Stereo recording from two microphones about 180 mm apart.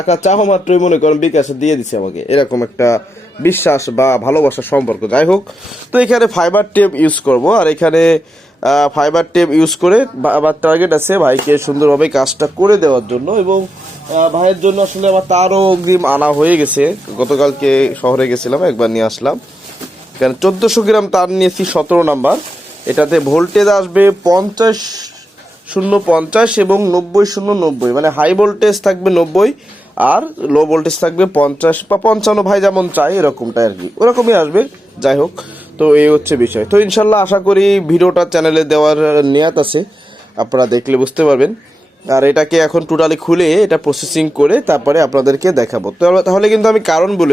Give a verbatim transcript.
টাকা চাওয়া মাত্রই মনে করেন বিকাশে দিয়ে দিচ্ছে আমাকে, এরকম একটা বিশ্বাস বা ভালোবাসার সম্পর্ক। যাই হোক, তো এখানে ফাইবার টেপ ইউজ করব, আর এখানে ফাইবার টেপ ইউজ করে আমার টার্গেট আছে ভাইকে সুন্দরভাবে কাজটা করে দেওয়ার জন্য। এবং ভাইয়ের জন্য আসলে আমার তারও অগ্রিম আনা হয়ে গেছে, গতকালকে শহরে গেছিলাম, একবার নিয়ে আসলাম। এখানে চোদ্দোশো গ্রাম তার নিয়েছি সতেরো নাম্বার। এটাতে ভোল্টেজ আসবে পঞ্চাশ শূন্য পঞ্চাশ এবং নব্বই শূন্য নব্বই, মানে হাই ভোল্টেজ থাকবে নব্বই আর লো ভোল্টেজ থাকবে পঞ্চাশ বা পঞ্চান্ন, ভাই যেমন চাই এরকমটাই আর কি, ওরকমই আসবে। যাই হোক, তো এই হচ্ছে বিষয়। তো ইনশাল্লাহ আশা করি ভিডিওটা চ্যানেলে দেওয়ার নিয়াত আছে, আপনারা দেখলে বুঝতে পারবেন। আর এটাকে এখন টোটালি খুলে এটা প্রসেসিং করে তারপরে আপনাদেরকে দেখাবো। তো তাহলে কিন্তু আমি কারণ বলে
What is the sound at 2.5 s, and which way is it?
Speech, 15° left (ahead or behind).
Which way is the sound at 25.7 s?
5° right (ahead or behind).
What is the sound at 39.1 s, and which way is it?
Speech, 25° right (ahead or behind).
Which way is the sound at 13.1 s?
45° right (ahead or behind).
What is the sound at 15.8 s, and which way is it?
A man's voice, 15° right (ahead or behind).